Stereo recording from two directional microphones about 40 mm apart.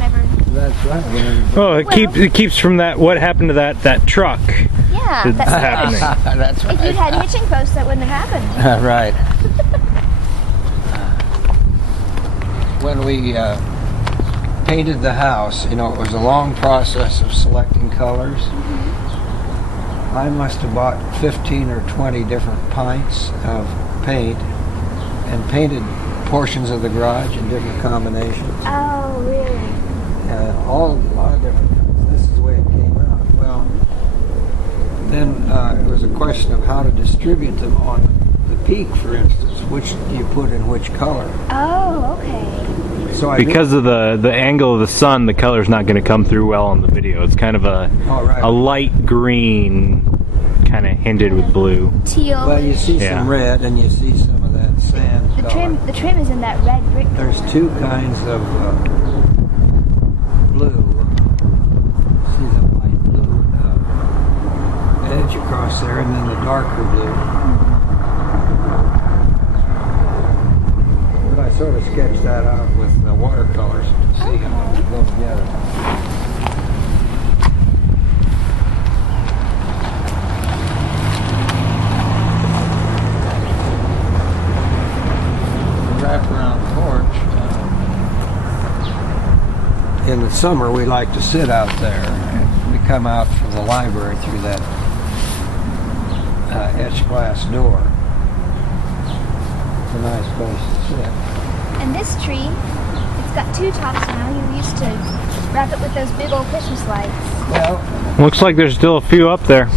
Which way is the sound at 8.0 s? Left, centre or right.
Left.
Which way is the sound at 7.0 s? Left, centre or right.
Right.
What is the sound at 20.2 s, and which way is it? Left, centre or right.
Speech, left.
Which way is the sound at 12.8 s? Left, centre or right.
Centre.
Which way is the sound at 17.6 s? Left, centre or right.
Centre.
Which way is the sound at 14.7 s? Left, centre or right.
Centre.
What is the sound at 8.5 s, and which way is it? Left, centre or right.
Speech, left.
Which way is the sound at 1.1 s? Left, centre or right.
Left.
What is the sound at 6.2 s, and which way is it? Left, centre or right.
Speech, left.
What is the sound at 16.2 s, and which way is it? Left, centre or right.
Speech, centre.